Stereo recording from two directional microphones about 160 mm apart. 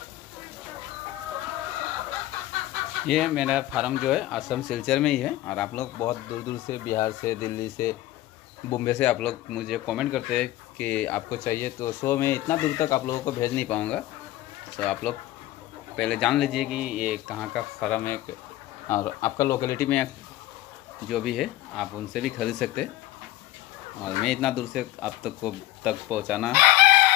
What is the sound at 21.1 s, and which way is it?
Speech, centre (ahead or behind).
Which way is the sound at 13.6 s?
10° left (ahead or behind).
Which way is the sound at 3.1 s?
Centre (ahead or behind).